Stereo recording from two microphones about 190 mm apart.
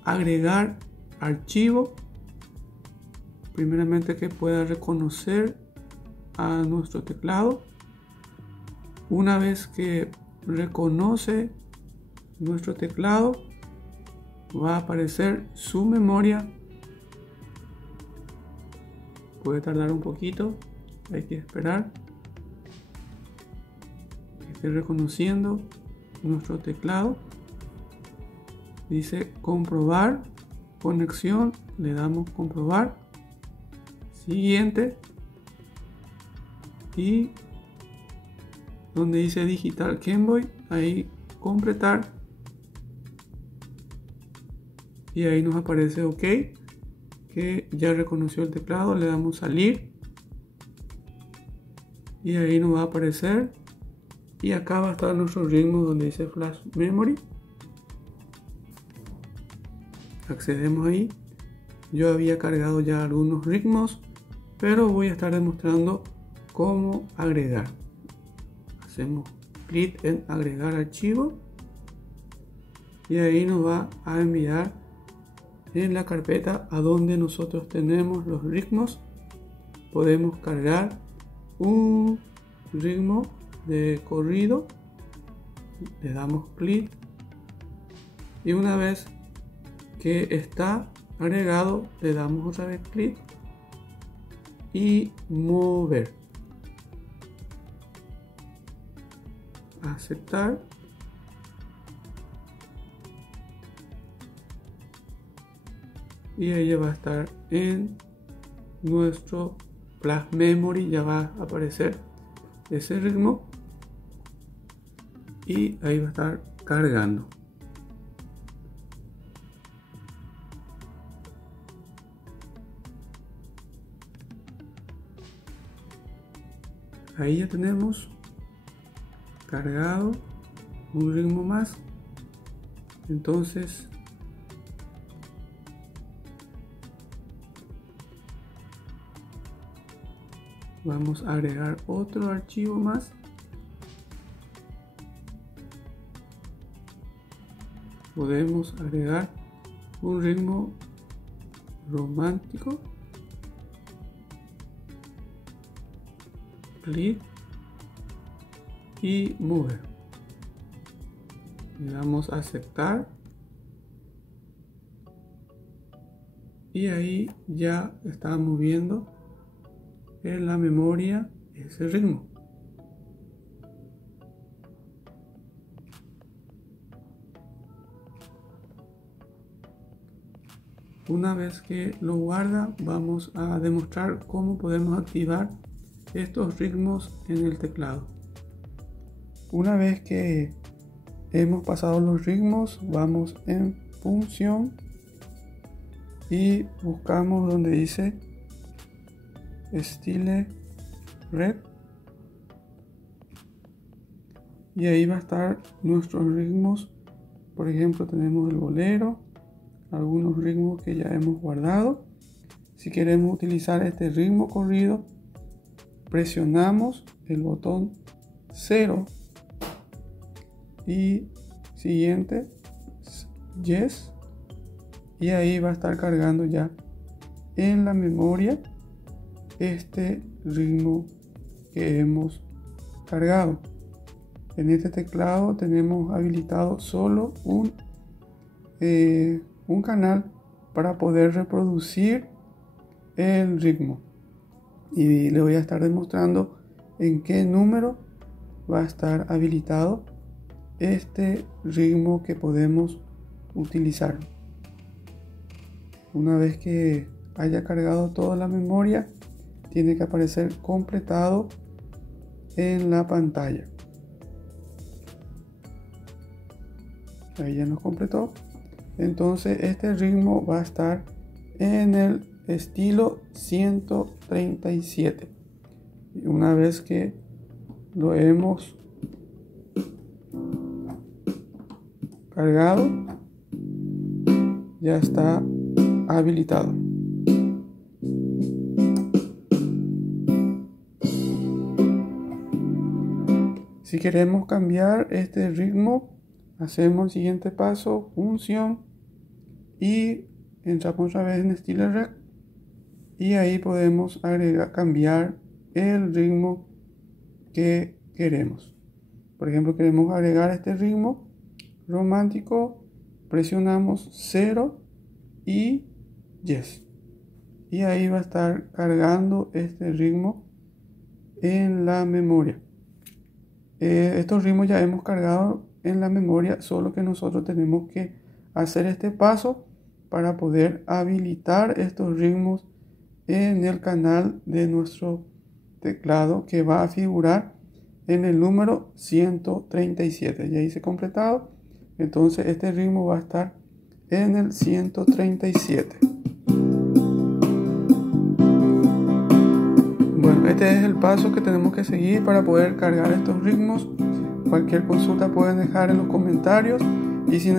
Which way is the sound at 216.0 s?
Centre (ahead or behind).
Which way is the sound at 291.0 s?
45° right (ahead or behind).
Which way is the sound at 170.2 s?
10° right (ahead or behind).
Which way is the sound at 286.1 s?
25° right (ahead or behind).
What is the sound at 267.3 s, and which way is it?
Speech, centre (ahead or behind).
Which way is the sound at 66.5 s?
5° right (ahead or behind).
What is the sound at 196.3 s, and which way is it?
Speech, centre (ahead or behind).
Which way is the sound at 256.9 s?
Centre (ahead or behind).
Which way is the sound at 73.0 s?
5° right (ahead or behind).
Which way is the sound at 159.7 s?
Centre (ahead or behind).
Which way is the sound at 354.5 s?
Centre (ahead or behind).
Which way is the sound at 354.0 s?
15° right (ahead or behind).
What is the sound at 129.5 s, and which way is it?
Speech, 15° right (ahead or behind).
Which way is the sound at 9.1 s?
Centre (ahead or behind).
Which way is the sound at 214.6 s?
Centre (ahead or behind).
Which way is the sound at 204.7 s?
Centre (ahead or behind).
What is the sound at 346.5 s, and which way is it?
Music, 15° right (ahead or behind).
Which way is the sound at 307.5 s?
Centre (ahead or behind).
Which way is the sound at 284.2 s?
10° right (ahead or behind).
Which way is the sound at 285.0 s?
20° right (ahead or behind).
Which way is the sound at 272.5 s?
Centre (ahead or behind).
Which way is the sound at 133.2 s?
5° right (ahead or behind).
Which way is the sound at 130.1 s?
Centre (ahead or behind).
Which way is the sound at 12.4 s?
Centre (ahead or behind).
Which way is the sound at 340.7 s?
Centre (ahead or behind).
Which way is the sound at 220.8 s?
Centre (ahead or behind).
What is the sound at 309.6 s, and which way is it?
Speech, centre (ahead or behind).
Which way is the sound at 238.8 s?
Centre (ahead or behind).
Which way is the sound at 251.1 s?
Centre (ahead or behind).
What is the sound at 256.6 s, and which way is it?
Speech, 20° right (ahead or behind).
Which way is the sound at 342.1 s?
15° right (ahead or behind).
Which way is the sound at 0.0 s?
Centre (ahead or behind).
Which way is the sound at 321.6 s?
Centre (ahead or behind).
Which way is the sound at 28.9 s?
Centre (ahead or behind).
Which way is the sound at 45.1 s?
Centre (ahead or behind).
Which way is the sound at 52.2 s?
Centre (ahead or behind).